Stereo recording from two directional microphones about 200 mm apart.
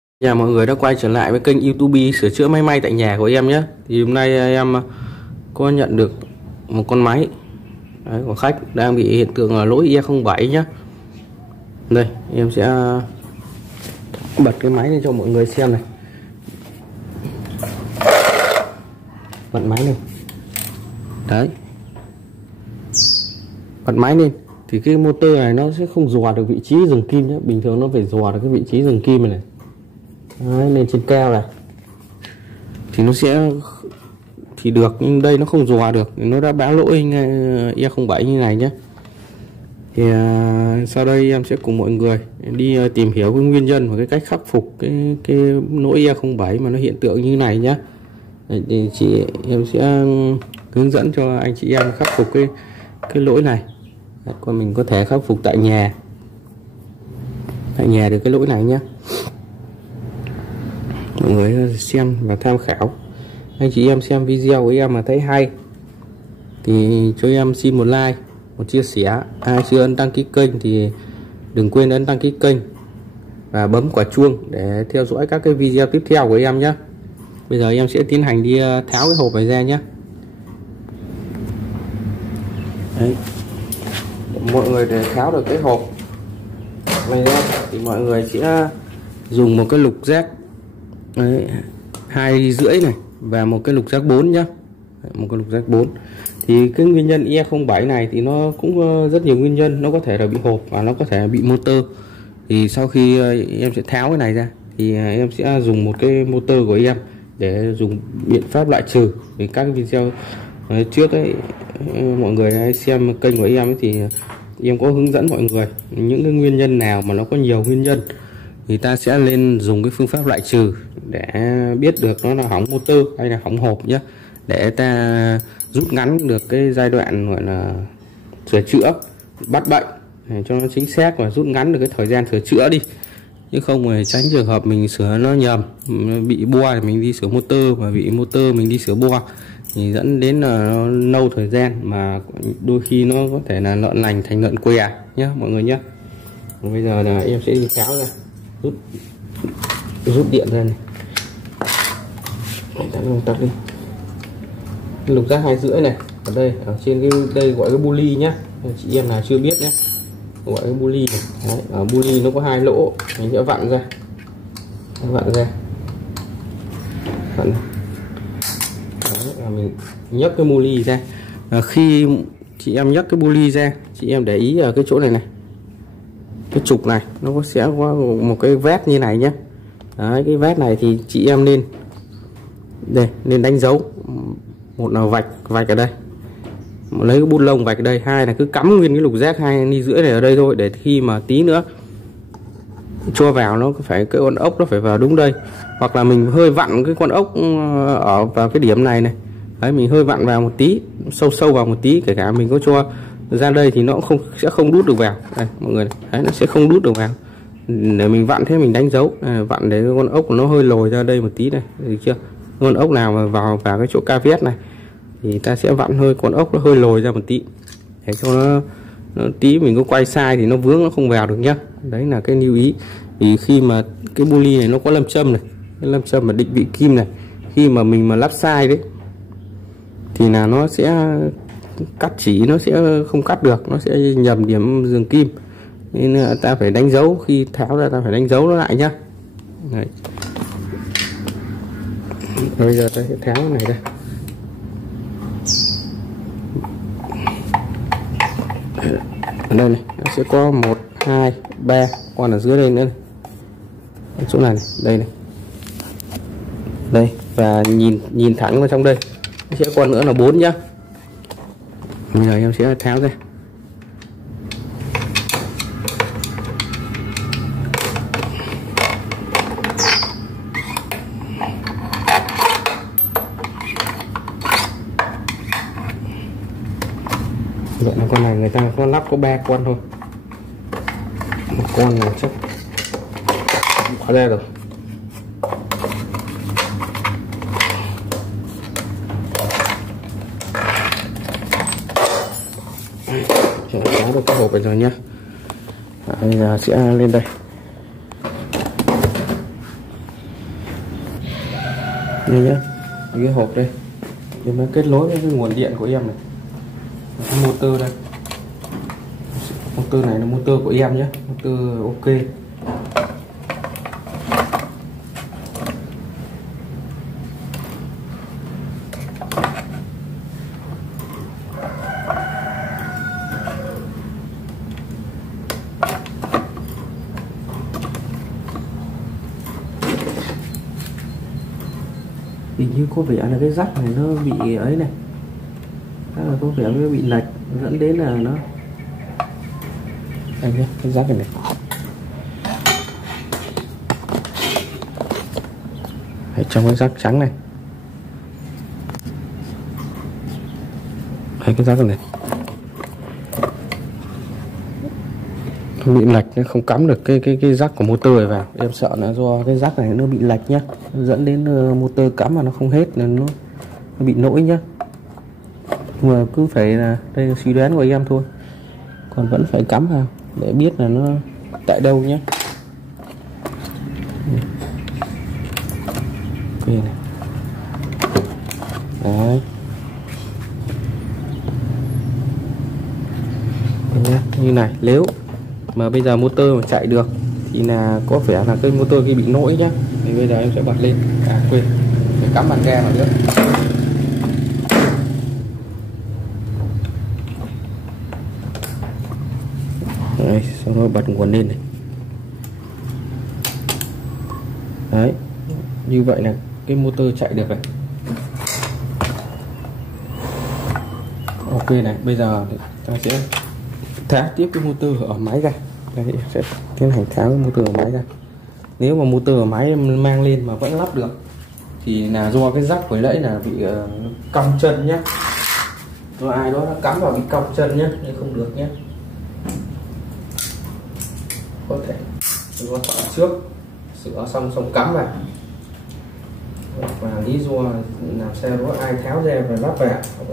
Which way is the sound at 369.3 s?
25° right (ahead or behind).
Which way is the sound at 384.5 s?
10° right (ahead or behind).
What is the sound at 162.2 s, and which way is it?
Speech, 30° left (ahead or behind).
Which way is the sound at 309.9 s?
20° right (ahead or behind).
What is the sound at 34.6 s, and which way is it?
Speech, 10° right (ahead or behind).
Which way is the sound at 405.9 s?
40° right (ahead or behind).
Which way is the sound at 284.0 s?
40° left (ahead or behind).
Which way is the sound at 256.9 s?
Centre (ahead or behind).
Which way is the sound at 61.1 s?
35° right (ahead or behind).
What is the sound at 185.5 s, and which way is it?
A man's voice, 15° left (ahead or behind).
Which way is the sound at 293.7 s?
50° left (ahead or behind).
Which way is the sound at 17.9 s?
5° right (ahead or behind).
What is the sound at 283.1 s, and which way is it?
Dishes, centre (ahead or behind).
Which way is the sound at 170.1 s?
30° left (ahead or behind).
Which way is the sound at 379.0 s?
35° right (ahead or behind).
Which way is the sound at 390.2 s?
35° right (ahead or behind).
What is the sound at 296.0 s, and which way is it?
Speech, 15° left (ahead or behind).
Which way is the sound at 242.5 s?
50° left (ahead or behind).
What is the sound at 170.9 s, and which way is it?
Speech, 45° left (ahead or behind).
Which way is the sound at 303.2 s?
40° right (ahead or behind).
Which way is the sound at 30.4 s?
30° right (ahead or behind).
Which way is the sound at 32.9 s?
45° right (ahead or behind).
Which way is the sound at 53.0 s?
45° right (ahead or behind).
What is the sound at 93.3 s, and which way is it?
Speech, 45° left (ahead or behind).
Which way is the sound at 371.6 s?
30° right (ahead or behind).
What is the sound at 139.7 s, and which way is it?
Speech, 50° left (ahead or behind).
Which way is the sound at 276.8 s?
Centre (ahead or behind).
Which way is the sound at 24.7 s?
45° right (ahead or behind).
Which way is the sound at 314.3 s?
Centre (ahead or behind).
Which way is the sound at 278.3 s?
40° left (ahead or behind).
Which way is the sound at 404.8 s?
40° right (ahead or behind).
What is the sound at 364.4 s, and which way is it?
Speech, 10° right (ahead or behind).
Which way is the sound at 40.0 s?
45° right (ahead or behind).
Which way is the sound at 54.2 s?
20° right (ahead or behind).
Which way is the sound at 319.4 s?
Centre (ahead or behind).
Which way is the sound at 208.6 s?
10° left (ahead or behind).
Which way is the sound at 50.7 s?
50° right (ahead or behind).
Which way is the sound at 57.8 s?
30° right (ahead or behind).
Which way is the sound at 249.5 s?
35° left (ahead or behind).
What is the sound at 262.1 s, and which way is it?
Speech, 45° left (ahead or behind).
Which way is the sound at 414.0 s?
35° right (ahead or behind).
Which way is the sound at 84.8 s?
15° left (ahead or behind).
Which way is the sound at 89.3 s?
25° left (ahead or behind).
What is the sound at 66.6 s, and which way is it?
Speech, 20° right (ahead or behind).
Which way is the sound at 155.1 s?
30° left (ahead or behind).